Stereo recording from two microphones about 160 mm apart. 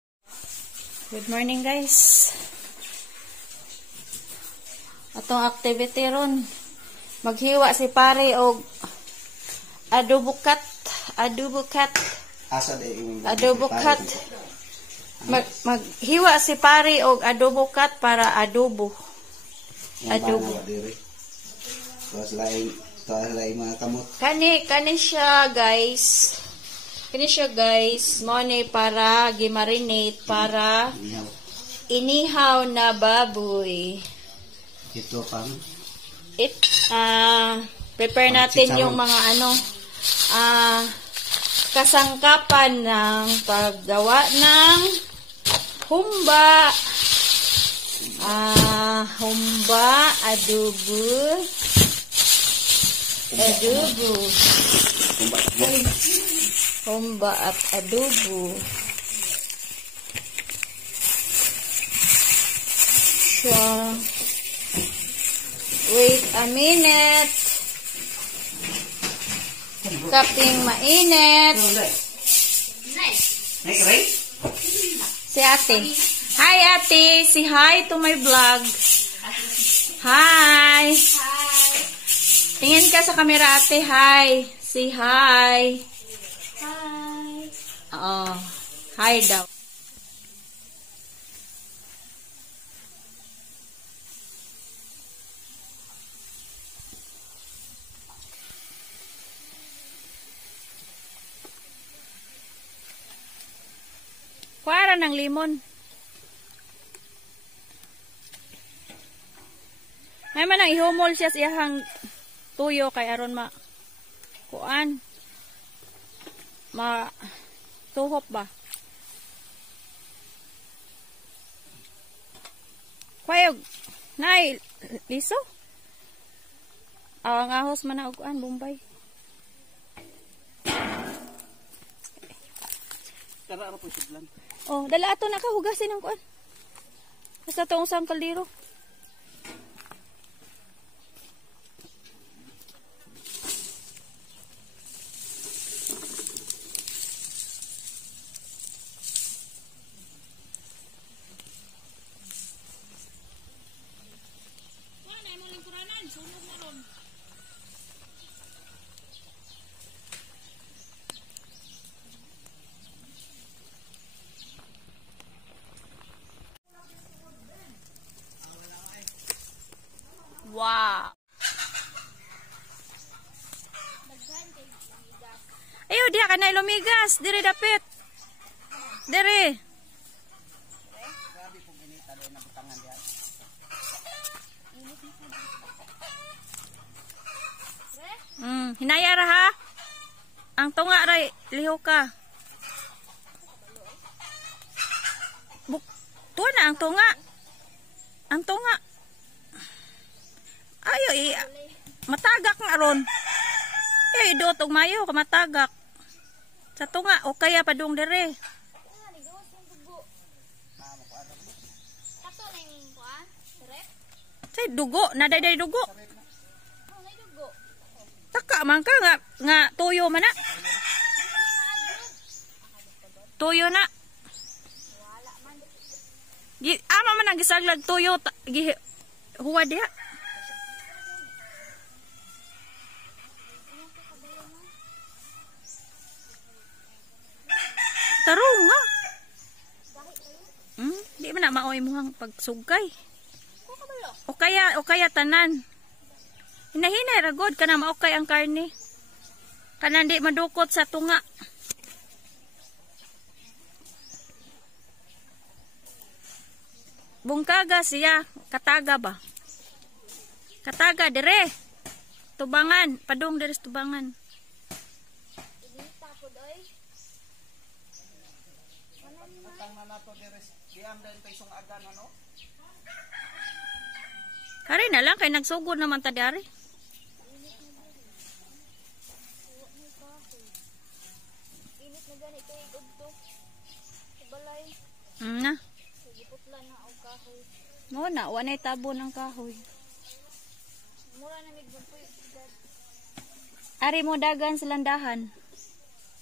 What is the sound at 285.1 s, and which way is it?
Speech, 5° right (ahead or behind).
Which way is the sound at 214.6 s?
10° right (ahead or behind).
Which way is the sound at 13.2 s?
10° right (ahead or behind).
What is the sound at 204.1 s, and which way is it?
Speech, 5° right (ahead or behind).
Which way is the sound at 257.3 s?
10° right (ahead or behind).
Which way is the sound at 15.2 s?
15° right (ahead or behind).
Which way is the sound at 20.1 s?
10° right (ahead or behind).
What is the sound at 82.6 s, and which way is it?
A woman's voice, centre (ahead or behind).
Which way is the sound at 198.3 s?
5° right (ahead or behind).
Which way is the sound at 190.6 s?
5° right (ahead or behind).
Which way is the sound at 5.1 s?
15° right (ahead or behind).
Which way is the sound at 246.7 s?
5° right (ahead or behind).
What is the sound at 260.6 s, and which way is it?
Speech, 10° right (ahead or behind).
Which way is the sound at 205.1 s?
5° right (ahead or behind).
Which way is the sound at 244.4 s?
10° right (ahead or behind).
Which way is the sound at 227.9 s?
10° right (ahead or behind).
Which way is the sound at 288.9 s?
20° left (ahead or behind).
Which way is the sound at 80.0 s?
5° right (ahead or behind).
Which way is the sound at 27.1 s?
5° right (ahead or behind).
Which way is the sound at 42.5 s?
20° right (ahead or behind).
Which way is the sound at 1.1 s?
5° right (ahead or behind).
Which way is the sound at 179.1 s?
5° right (ahead or behind).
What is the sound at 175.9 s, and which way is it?
Speech, 5° right (ahead or behind).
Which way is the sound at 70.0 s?
5° right (ahead or behind).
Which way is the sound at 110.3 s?
5° right (ahead or behind).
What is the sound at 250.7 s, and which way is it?
Speech, 5° right (ahead or behind).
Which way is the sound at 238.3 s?
5° right (ahead or behind).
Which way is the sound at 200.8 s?
5° right (ahead or behind).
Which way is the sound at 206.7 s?
10° right (ahead or behind).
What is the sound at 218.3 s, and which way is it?
Speech, 5° right (ahead or behind).